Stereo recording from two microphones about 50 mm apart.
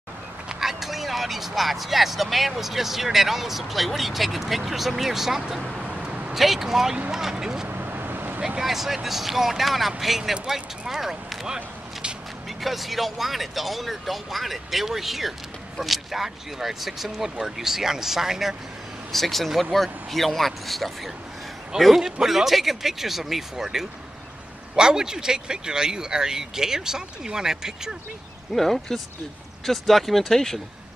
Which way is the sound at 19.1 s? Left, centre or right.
Centre.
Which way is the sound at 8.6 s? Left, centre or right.
Centre.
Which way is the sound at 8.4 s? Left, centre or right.
Centre.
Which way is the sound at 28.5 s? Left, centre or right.
Centre.